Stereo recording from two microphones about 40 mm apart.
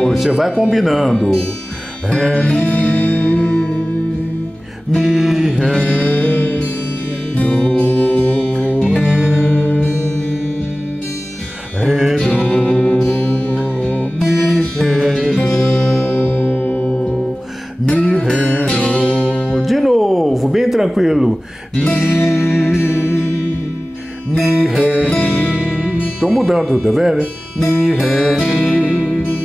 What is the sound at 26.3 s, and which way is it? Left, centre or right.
Speech, centre.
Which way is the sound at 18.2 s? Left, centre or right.
Left.